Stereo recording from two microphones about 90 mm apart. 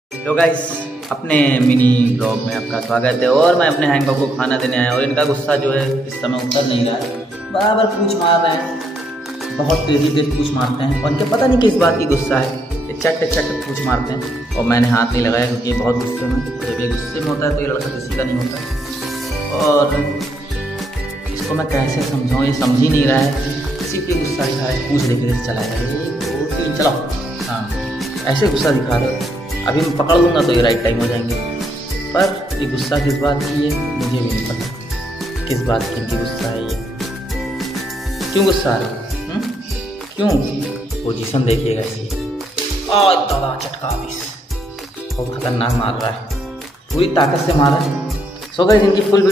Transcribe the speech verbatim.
Hello guys, अपने mini blog में आपका स्वागत है। और मैं अपने हैंकॉक को खाना देने आया और इनका गुस्सा जो है इस समय उतर नहीं रहा है, बराबर पूछ मार रहे हैं, बहुत तेजी से पूछ मारते हैं और इनके पता नहीं किस बात की गुस्सा है, ये चट चट पूछ मारते हैं। और मैंने हाथ नहीं लगाया क्योंकि बहुत गुस्से में, जब ये गुस्से में होता है तो ये लड़का किसी का नहीं होता। और इसको मैं कैसे समझाऊँ, ये समझ ही नहीं रहा है, किसी पे गुस्सा दिखा है, पूछ देखे चला जाए, चलो हाँ ऐसे गुस्सा दिखा रहे हो, अभी मैं पकड़ लूँगा तो ये राइट टाइम हो जाएंगे। पर ये गुस्सा किस बात की है मुझे भी नहीं पता, किस बात की इनकी गुस्सा है, ये क्यों गुस्सा आ रहे हैं, क्यों? पोजीशन देखिएगा इसकी, और दादा चटका बीस, बहुत खतरनाक मार रहा है, पूरी ताकत से मार रहा है। सो गाइस इनकी फुल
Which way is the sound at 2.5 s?
Centre (ahead or behind).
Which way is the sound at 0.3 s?
15° left (ahead or behind).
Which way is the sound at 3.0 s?
15° left (ahead or behind).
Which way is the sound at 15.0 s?
35° left (ahead or behind).